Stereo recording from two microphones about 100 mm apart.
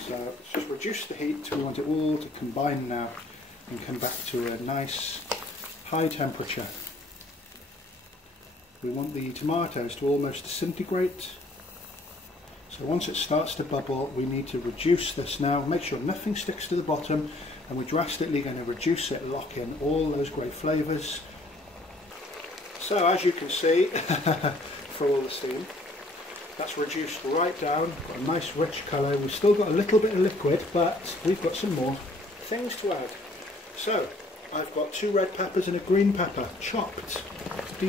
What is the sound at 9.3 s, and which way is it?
Speech, 90° left.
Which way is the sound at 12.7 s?
90° left.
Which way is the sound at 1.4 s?
90° left.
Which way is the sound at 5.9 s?
90° left.